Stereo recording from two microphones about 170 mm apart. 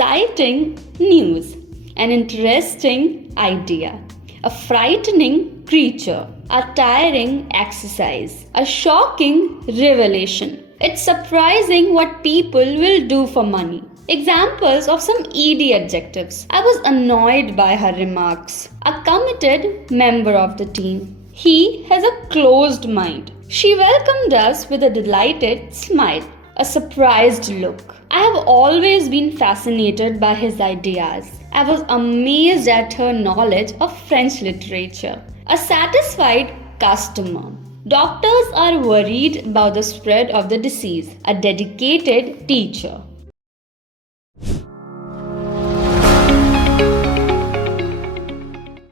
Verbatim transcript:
exciting news, an interesting idea, a frightening creature, a tiring exercise, a shocking revelation. It's surprising what people will do for money. Examples of some E D adjectives. I was annoyed by her remarks. A committed member of the team. He has a closed mind. She welcomed us with a delighted smile, a surprised look. I have always been fascinated by his ideas. I was amazed at her knowledge of French literature. A satisfied customer. Doctors are worried about the spread of the disease. A dedicated teacher.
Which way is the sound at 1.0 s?
45° right (ahead or behind).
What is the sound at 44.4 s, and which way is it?
Music, centre (ahead or behind).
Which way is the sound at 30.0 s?
40° right (ahead or behind).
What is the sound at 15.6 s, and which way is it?
A woman's voice, 60° right (ahead or behind).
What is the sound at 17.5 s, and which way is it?
A woman's voice, 60° right (ahead or behind).